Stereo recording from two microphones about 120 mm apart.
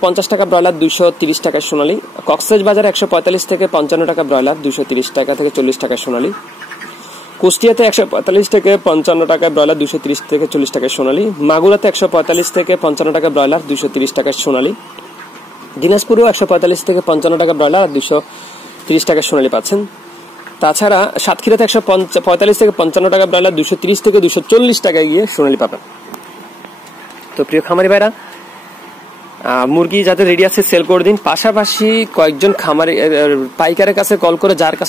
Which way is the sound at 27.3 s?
15° left (ahead or behind).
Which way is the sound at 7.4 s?
60° left (ahead or behind).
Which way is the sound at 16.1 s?
60° left (ahead or behind).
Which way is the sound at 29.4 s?
15° left (ahead or behind).